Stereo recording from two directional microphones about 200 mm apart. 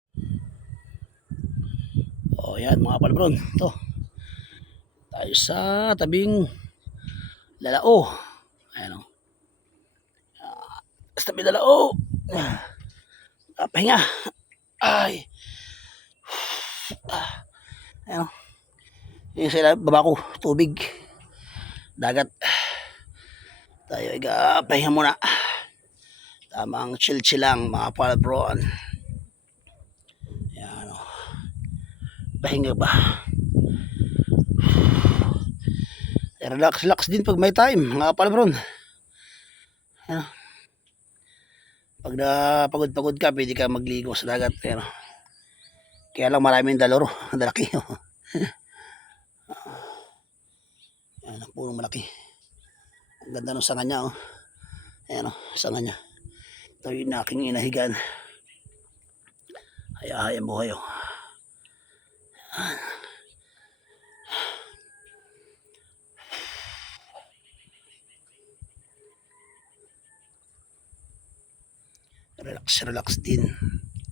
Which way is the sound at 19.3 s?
Centre (ahead or behind).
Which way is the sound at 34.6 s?
10° right (ahead or behind).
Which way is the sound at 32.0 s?
5° right (ahead or behind).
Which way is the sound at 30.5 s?
35° left (ahead or behind).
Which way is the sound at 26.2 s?
15° left (ahead or behind).